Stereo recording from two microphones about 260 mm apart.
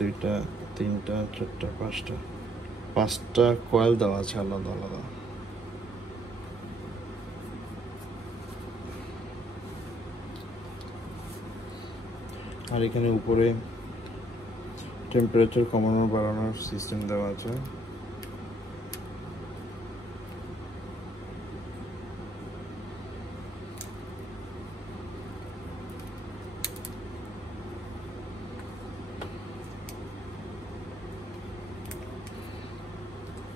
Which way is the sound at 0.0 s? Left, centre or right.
Centre.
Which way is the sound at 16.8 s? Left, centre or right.
Centre.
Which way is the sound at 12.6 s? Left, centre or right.
Left.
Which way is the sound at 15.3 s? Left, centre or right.
Left.